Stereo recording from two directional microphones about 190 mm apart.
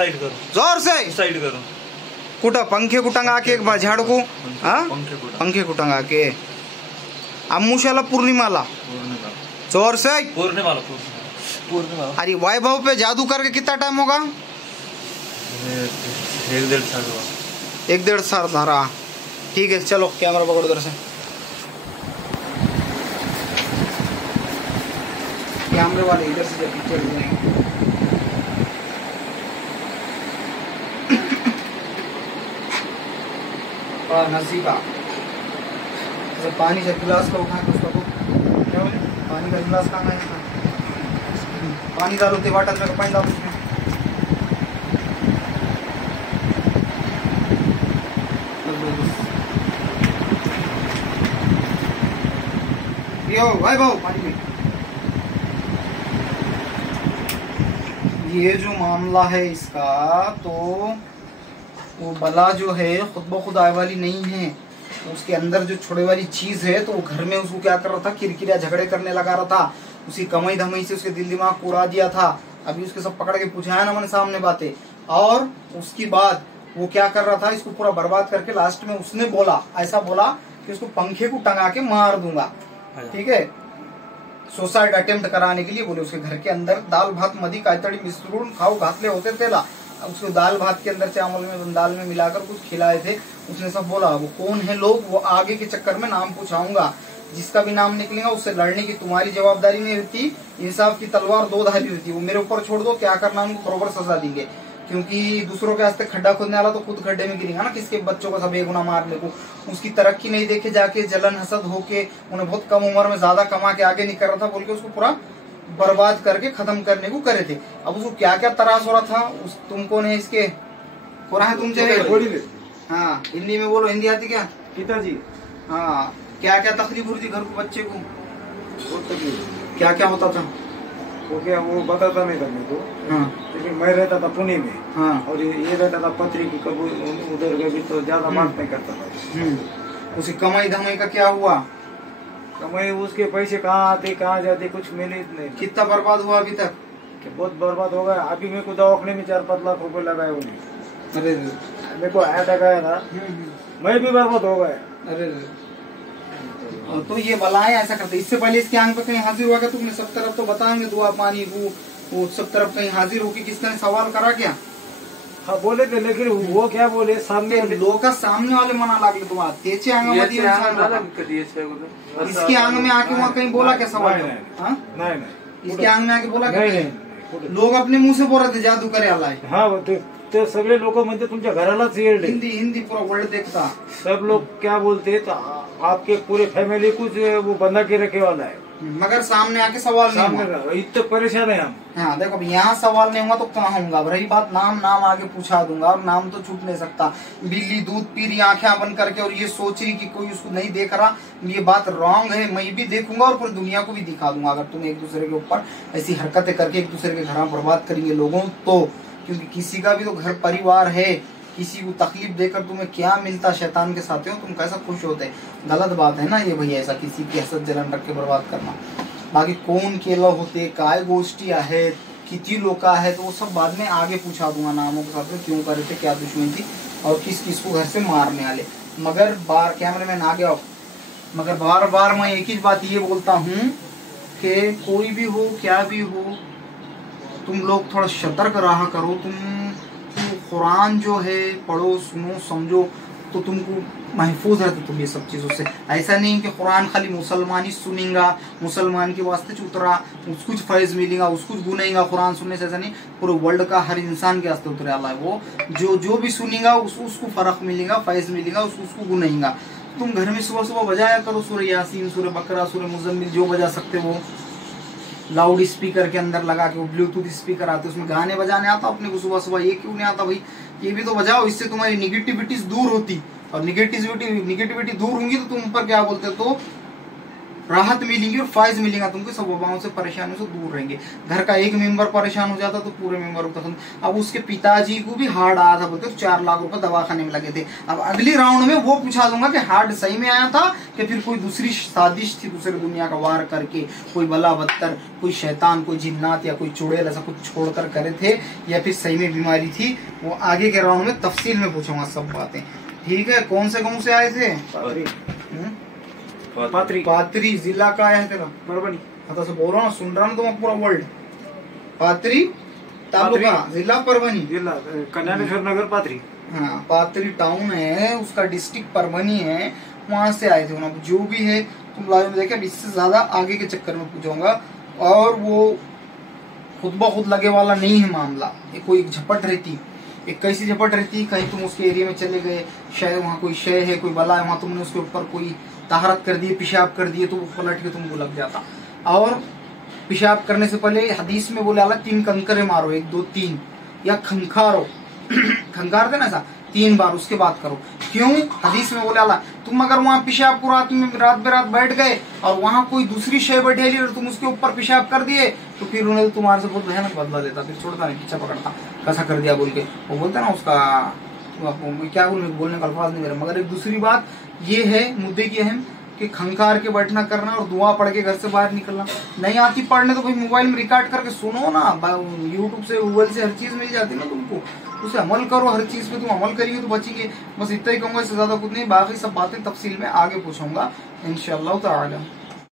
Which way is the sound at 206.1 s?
15° left (ahead or behind).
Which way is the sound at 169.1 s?
15° left (ahead or behind).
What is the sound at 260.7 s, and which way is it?
A man's voice, centre (ahead or behind).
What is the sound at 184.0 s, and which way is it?
A man's voice, centre (ahead or behind).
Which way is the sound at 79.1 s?
15° left (ahead or behind).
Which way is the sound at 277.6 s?
Centre (ahead or behind).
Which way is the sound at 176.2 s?
Centre (ahead or behind).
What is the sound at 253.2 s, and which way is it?
A man's voice, centre (ahead or behind).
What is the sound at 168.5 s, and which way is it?
Speech, 35° left (ahead or behind).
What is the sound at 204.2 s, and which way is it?
Speech, 15° left (ahead or behind).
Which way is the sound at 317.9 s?
15° left (ahead or behind).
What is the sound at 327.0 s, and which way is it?
A woman's voice, centre (ahead or behind).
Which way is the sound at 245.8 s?
Centre (ahead or behind).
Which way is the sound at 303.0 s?
20° left (ahead or behind).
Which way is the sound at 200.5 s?
15° left (ahead or behind).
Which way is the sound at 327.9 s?
15° left (ahead or behind).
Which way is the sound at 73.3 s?
15° left (ahead or behind).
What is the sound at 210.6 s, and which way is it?
Speech, 15° left (ahead or behind).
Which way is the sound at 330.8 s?
15° left (ahead or behind).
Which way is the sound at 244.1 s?
15° left (ahead or behind).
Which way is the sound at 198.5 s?
15° left (ahead or behind).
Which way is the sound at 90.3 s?
15° left (ahead or behind).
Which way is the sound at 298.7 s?
Centre (ahead or behind).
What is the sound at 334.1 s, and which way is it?
Speech, 15° left (ahead or behind).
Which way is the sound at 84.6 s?
15° left (ahead or behind).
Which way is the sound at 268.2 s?
Centre (ahead or behind).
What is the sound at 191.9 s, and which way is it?
Speech, 15° left (ahead or behind).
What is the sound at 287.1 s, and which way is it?
Speech, centre (ahead or behind).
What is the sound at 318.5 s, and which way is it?
A woman's voice, centre (ahead or behind).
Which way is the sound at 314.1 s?
Centre (ahead or behind).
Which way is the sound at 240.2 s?
Centre (ahead or behind).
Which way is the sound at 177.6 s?
15° left (ahead or behind).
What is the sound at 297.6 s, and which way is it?
Speech, 10° left (ahead or behind).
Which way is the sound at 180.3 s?
Centre (ahead or behind).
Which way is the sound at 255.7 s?
Centre (ahead or behind).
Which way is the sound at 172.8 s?
15° left (ahead or behind).